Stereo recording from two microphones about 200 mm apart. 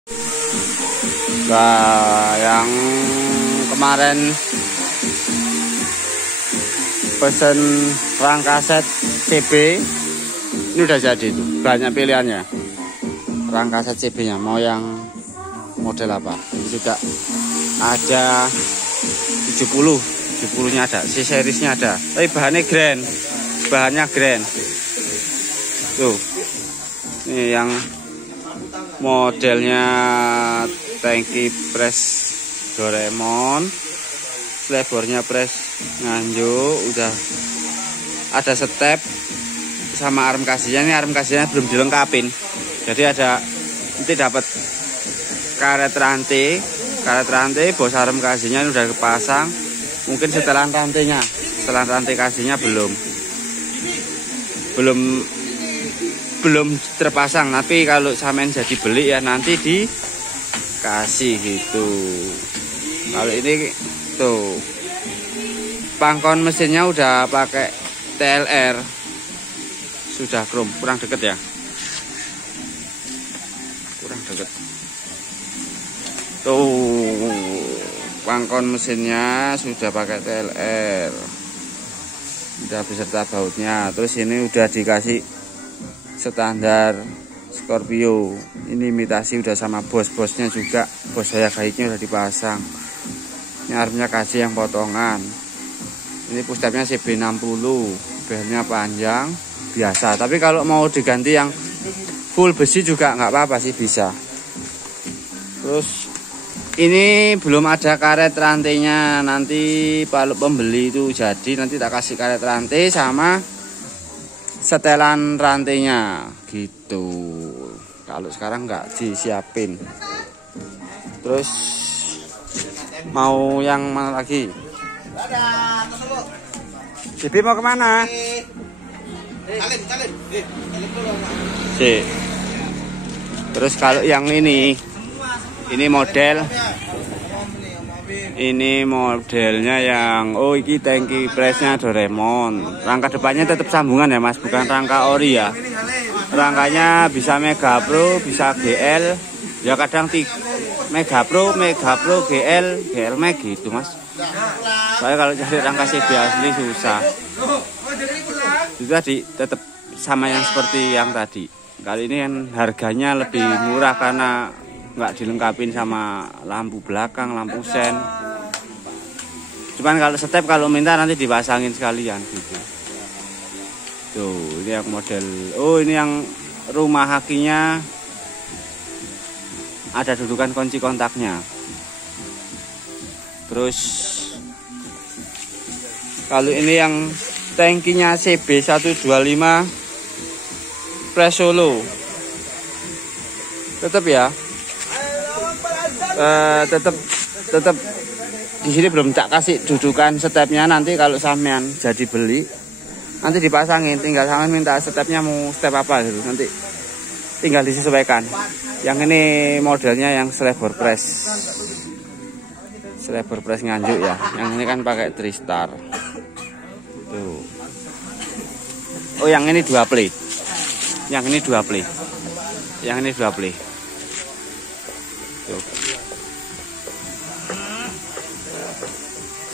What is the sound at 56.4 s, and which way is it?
Speech, centre (ahead or behind).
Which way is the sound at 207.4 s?
10° right (ahead or behind).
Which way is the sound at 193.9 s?
5° right (ahead or behind).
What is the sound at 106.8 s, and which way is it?
Speech, 5° right (ahead or behind).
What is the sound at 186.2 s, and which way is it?
Speech, 5° left (ahead or behind).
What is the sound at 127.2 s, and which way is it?
Speech, 10° left (ahead or behind).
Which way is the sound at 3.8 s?
Centre (ahead or behind).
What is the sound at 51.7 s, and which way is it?
Speech, centre (ahead or behind).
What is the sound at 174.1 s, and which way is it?
A man's voice, centre (ahead or behind).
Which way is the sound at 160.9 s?
Centre (ahead or behind).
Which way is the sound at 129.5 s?
65° left (ahead or behind).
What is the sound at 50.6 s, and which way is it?
Speech, 15° right (ahead or behind).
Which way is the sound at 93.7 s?
5° right (ahead or behind).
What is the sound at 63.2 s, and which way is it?
Speech, centre (ahead or behind).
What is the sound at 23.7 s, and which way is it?
Speech, centre (ahead or behind).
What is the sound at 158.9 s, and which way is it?
Speech, centre (ahead or behind).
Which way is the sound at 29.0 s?
5° left (ahead or behind).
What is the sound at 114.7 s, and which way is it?
Speech, 10° right (ahead or behind).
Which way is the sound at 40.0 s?
Centre (ahead or behind).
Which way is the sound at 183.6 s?
Centre (ahead or behind).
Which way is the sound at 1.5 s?
5° left (ahead or behind).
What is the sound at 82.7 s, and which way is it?
Speech, centre (ahead or behind).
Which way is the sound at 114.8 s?
10° right (ahead or behind).